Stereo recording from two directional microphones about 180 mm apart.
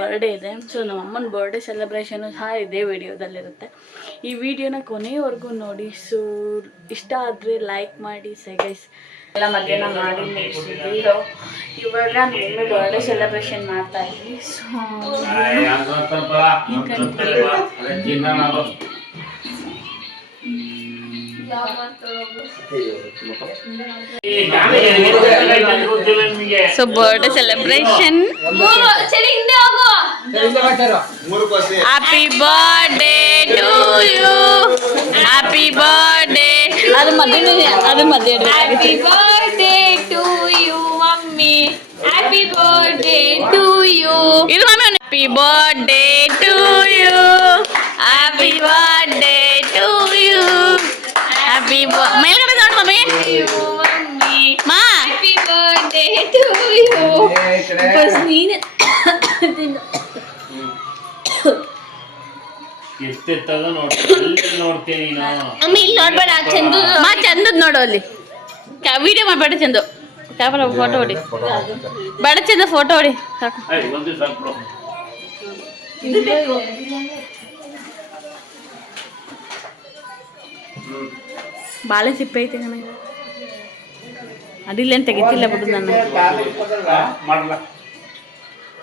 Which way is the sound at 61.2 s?
45° right (ahead or behind).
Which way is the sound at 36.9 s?
15° right (ahead or behind).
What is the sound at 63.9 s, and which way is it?
Speech, 30° left (ahead or behind).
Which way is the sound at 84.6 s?
10° left (ahead or behind).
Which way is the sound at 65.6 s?
30° right (ahead or behind).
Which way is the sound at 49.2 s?
5° left (ahead or behind).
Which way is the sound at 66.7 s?
25° right (ahead or behind).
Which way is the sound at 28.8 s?
30° right (ahead or behind).